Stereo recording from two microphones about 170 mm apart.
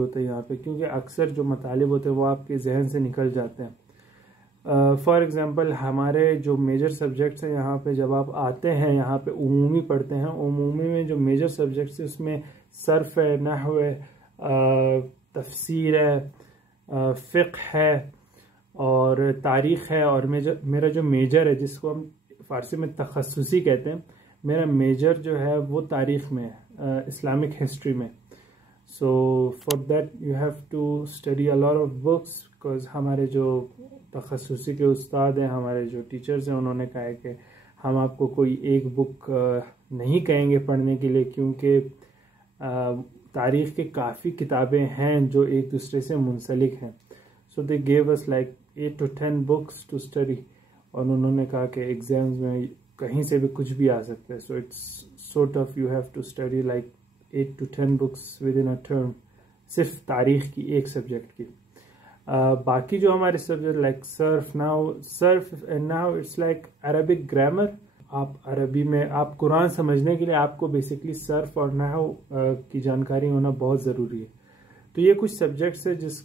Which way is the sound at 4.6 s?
10° right (ahead or behind).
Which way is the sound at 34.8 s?
15° right (ahead or behind).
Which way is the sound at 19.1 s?
15° right (ahead or behind).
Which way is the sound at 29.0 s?
15° right (ahead or behind).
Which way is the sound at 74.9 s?
10° right (ahead or behind).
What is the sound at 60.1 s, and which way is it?
Speech, 15° right (ahead or behind).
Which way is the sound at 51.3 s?
15° right (ahead or behind).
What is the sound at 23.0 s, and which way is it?
Speech, 15° right (ahead or behind).